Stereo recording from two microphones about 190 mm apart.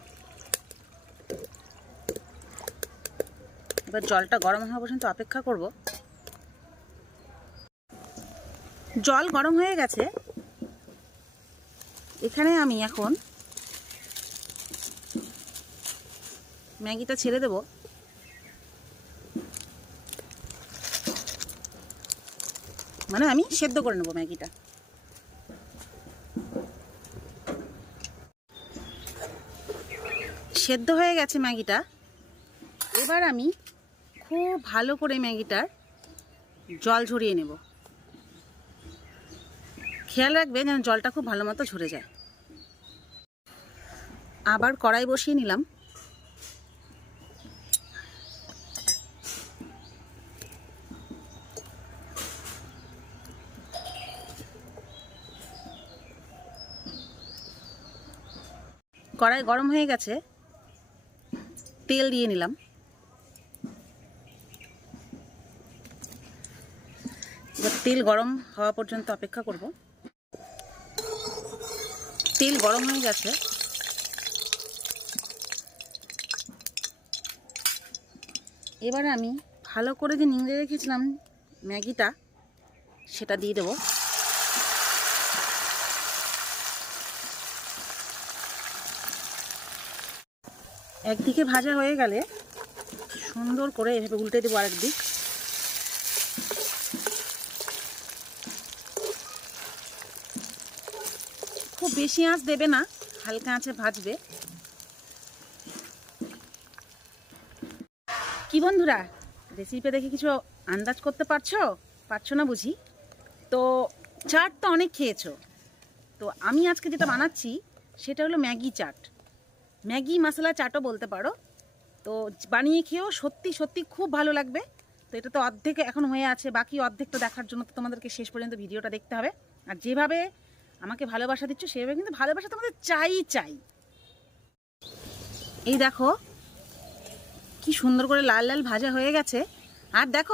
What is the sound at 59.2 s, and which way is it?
Speech, 5° right (ahead or behind).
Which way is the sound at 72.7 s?
Centre (ahead or behind).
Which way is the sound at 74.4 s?
25° right (ahead or behind).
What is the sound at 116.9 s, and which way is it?
Speech, 5° right (ahead or behind).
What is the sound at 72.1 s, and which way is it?
Drip, 5° right (ahead or behind).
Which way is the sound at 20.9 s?
5° right (ahead or behind).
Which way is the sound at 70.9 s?
25° right (ahead or behind).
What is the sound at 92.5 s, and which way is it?
Sewing machine, 20° right (ahead or behind).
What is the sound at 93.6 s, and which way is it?
Speech, centre (ahead or behind).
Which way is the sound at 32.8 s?
15° right (ahead or behind).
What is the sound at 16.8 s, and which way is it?
Speech, centre (ahead or behind).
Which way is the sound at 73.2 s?
15° right (ahead or behind).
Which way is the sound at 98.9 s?
20° right (ahead or behind).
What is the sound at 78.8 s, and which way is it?
Speech, 20° right (ahead or behind).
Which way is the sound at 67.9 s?
5° right (ahead or behind).